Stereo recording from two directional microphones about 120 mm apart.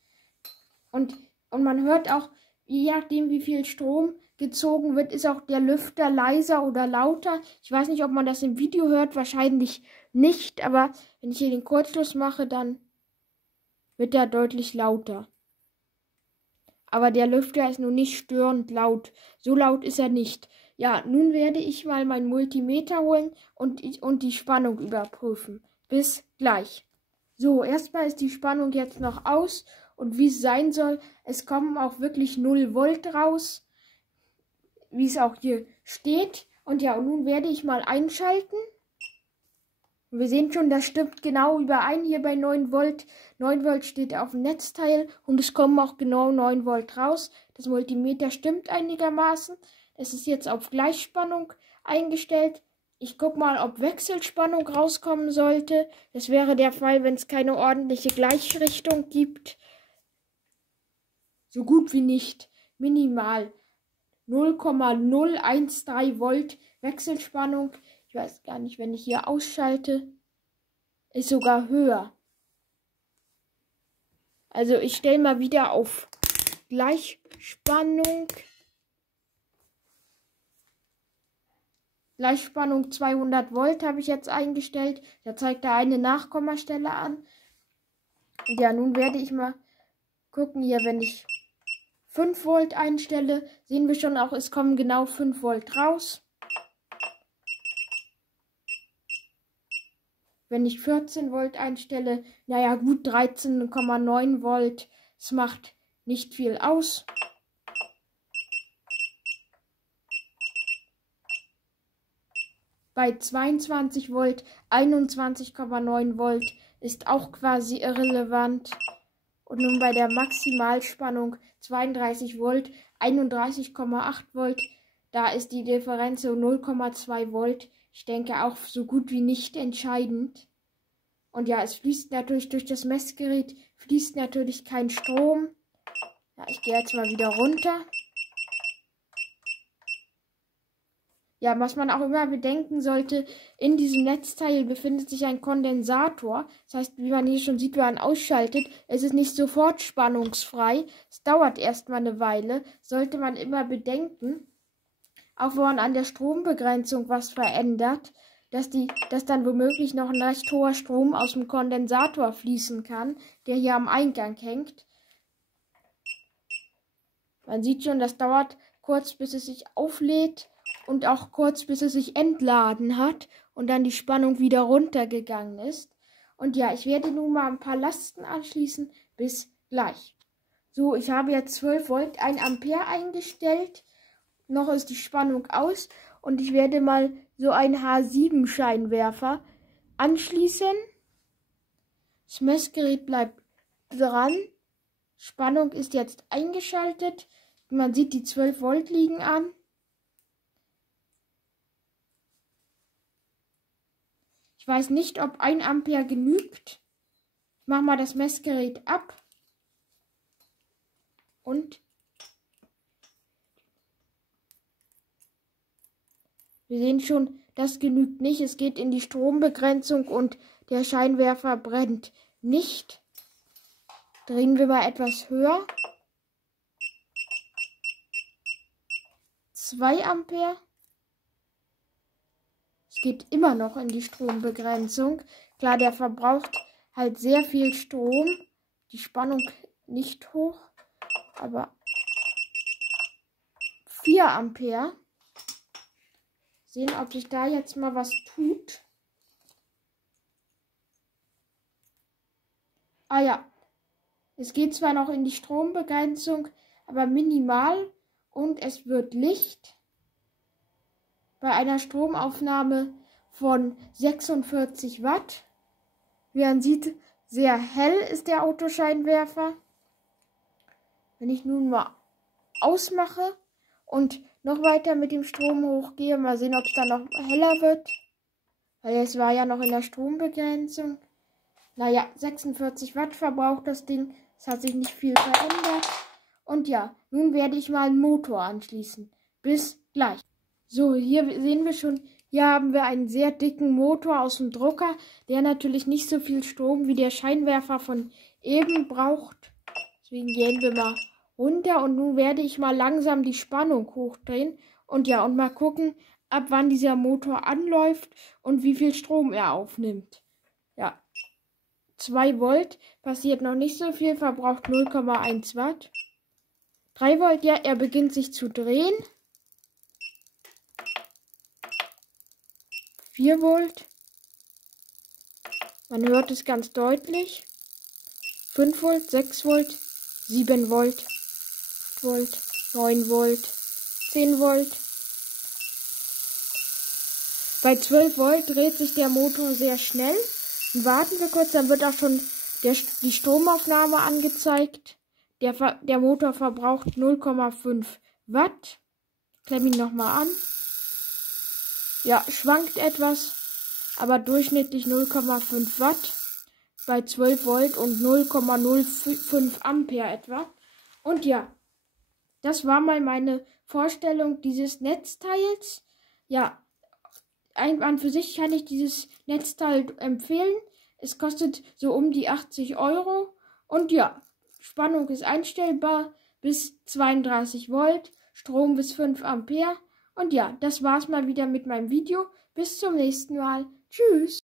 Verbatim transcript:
Und, und man hört auch, je nachdem wie viel Strom gezogen wird, ist auch der Lüfter leiser oder lauter. Ich weiß nicht, ob man das im Video hört, wahrscheinlich nicht, aber wenn ich hier den Kurzschluss mache, dann wird er deutlich lauter. Aber der Lüfter ist nun nicht störend laut. So laut ist er nicht. Ja, nun werde ich mal mein Multimeter holen und, und die Spannung überprüfen. Bis gleich. So, erstmal ist die Spannung jetzt noch aus und wie es sein soll, es kommen auch wirklich null Volt raus, wie es auch hier steht. Und ja, und nun werde ich mal einschalten. Wir sehen schon, das stimmt genau überein hier bei neun Volt. neun Volt steht auf dem Netzteil und es kommen auch genau neun Volt raus. Das Multimeter stimmt einigermaßen. Es ist jetzt auf Gleichspannung eingestellt. Ich gucke mal, ob Wechselspannung rauskommen sollte. Das wäre der Fall, wenn es keine ordentliche Gleichrichtung gibt. So gut wie nicht. Minimal. null Komma null eins drei Volt Wechselspannung. Ich weiß gar nicht, wenn ich hier ausschalte, ist sogar höher. Also ich stelle mal wieder auf Gleichspannung. Gleichspannung zweihundert Volt habe ich jetzt eingestellt. Da zeigt er eine Nachkommastelle an. Und ja, nun werde ich mal gucken hier, wenn ich fünf Volt einstelle, sehen wir schon auch, es kommen genau fünf Volt raus. Wenn ich vierzehn Volt einstelle, naja gut, dreizehn Komma neun Volt, es macht nicht viel aus. Bei zweiundzwanzig Volt, einundzwanzig Komma neun Volt ist auch quasi irrelevant. Und nun bei der Maximalspannung zweiunddreißig Volt, einunddreißig Komma acht Volt, da ist die Differenz so null Komma zwei Volt. Ich denke auch so gut wie nicht entscheidend. Und ja, es fließt natürlich durch das Messgerät, fließt natürlich kein Strom. Ja, ich gehe jetzt mal wieder runter. Ja, was man auch immer bedenken sollte, in diesem Netzteil befindet sich ein Kondensator. Das heißt, wie man hier schon sieht, wenn man ausschaltet, es ist nicht sofort spannungsfrei. Es dauert erstmal eine Weile, sollte man immer bedenken. Auch wenn man an der Strombegrenzung was verändert, dass, die, dass dann womöglich noch ein recht hoher Strom aus dem Kondensator fließen kann, der hier am Eingang hängt. Man sieht schon, das dauert kurz, bis es sich auflädt und auch kurz, bis es sich entladen hat und dann die Spannung wieder runtergegangen ist. Und ja, ich werde nun mal ein paar Lasten anschließen. Bis gleich. So, ich habe jetzt zwölf Volt, ein Ampere eingestellt. Noch ist die Spannung aus und ich werde mal so einen H sieben Scheinwerfer anschließen. Das Messgerät bleibt dran. Spannung ist jetzt eingeschaltet. Man sieht, die zwölf Volt liegen an. Ich weiß nicht, ob ein Ampere genügt. Ich mache mal das Messgerät ab. Und wir sehen schon, das genügt nicht. Es geht in die Strombegrenzung und der Scheinwerfer brennt nicht. Drehen wir mal etwas höher. zwei Ampere. Es geht immer noch in die Strombegrenzung. Klar, der verbraucht halt sehr viel Strom. Die Spannung nicht hoch, aber vier Ampere. Sehen, ob sich da jetzt mal was tut. Ah ja, es geht zwar noch in die Strombegrenzung, aber minimal und es wird Licht. Bei einer Stromaufnahme von sechsundvierzig Watt. Wie man sieht, sehr hell ist der Autoscheinwerfer. Wenn ich nun mal ausmache und noch weiter mit dem Strom hochgehe, mal sehen, ob es dann noch heller wird. Weil es war ja noch in der Strombegrenzung. Naja, sechsundvierzig Watt verbraucht das Ding. Es hat sich nicht viel verändert. Und ja, nun werde ich mal einen Motor anschließen. Bis gleich. So, hier sehen wir schon, hier haben wir einen sehr dicken Motor aus dem Drucker, der natürlich nicht so viel Strom wie der Scheinwerfer von eben braucht. Deswegen gehen wir mal runter und nun werde ich mal langsam die Spannung hochdrehen. Und ja, und mal gucken, ab wann dieser Motor anläuft und wie viel Strom er aufnimmt. Ja, zwei Volt, passiert noch nicht so viel, verbraucht null Komma eins Watt. drei Volt, ja, er beginnt sich zu drehen. vier Volt. Man hört es ganz deutlich. fünf Volt, sechs Volt, sieben Volt, acht Volt, neun Volt, zehn Volt. Bei zwölf Volt dreht sich der Motor sehr schnell. Und warten wir kurz, dann wird auch schon der, die Stromaufnahme angezeigt. Der, der Motor verbraucht null Komma fünf Watt. Klemme ihn nochmal an. Ja, schwankt etwas, aber durchschnittlich null Komma fünf Watt bei zwölf Volt und null Komma null fünf Ampere etwa. Und ja, das war mal meine Vorstellung dieses Netzteils. Ja, ein an für sich kann ich dieses Netzteil empfehlen. Es kostet so um die achtzig Euro. Und ja, Spannung ist einstellbar bis zweiunddreißig Volt, Strom bis fünf Ampere. Und ja, das war's mal wieder mit meinem Video. Bis zum nächsten Mal. Tschüss.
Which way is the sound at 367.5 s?
50° right (ahead or behind).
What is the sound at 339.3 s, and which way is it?
Speech, 35° right (ahead or behind).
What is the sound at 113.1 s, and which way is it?
A woman's voice, 35° right (ahead or behind).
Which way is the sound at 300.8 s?
40° right (ahead or behind).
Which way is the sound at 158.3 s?
30° right (ahead or behind).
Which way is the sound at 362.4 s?
45° right (ahead or behind).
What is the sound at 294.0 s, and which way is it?
Speech, 30° right (ahead or behind).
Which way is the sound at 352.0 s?
35° right (ahead or behind).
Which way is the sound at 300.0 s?
35° right (ahead or behind).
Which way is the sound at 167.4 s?
35° right (ahead or behind).